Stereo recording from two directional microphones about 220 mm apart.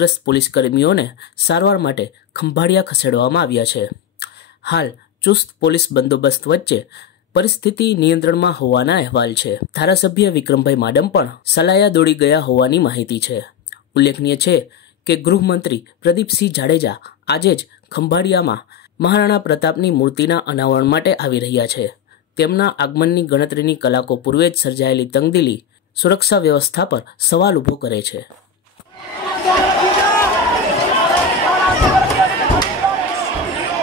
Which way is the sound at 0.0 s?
50° left (ahead or behind).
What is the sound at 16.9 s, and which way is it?
Speech, 50° left (ahead or behind).